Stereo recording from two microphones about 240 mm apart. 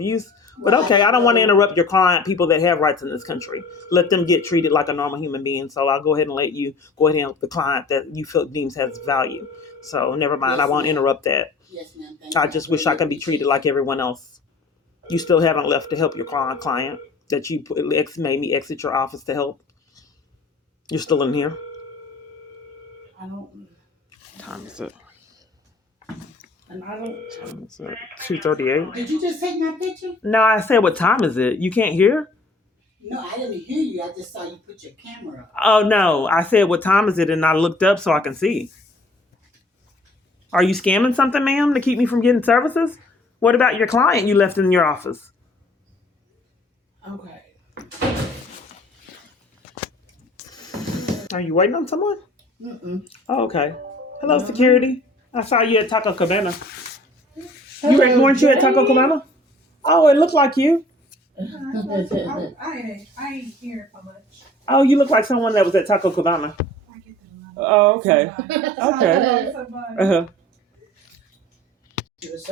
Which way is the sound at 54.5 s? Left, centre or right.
Left.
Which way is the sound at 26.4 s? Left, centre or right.
Left.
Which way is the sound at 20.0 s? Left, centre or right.
Centre.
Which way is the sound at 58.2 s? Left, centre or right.
Left.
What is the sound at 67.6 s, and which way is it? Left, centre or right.
Speech, centre.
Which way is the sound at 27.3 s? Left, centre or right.
Centre.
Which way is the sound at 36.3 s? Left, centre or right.
Centre.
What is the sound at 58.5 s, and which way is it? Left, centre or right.
Speech, centre.